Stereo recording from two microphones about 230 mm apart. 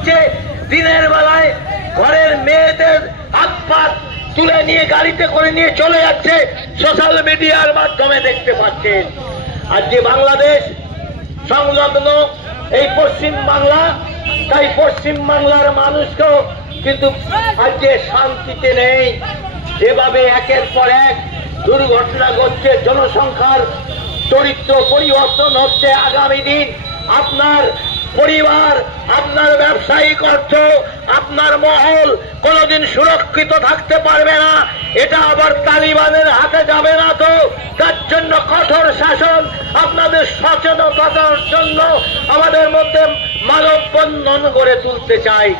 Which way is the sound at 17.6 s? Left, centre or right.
Left.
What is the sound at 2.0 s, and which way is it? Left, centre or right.
A man's voice, left.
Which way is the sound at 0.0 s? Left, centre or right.
Left.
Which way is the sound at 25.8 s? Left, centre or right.
Left.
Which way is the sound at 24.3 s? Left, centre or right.
Left.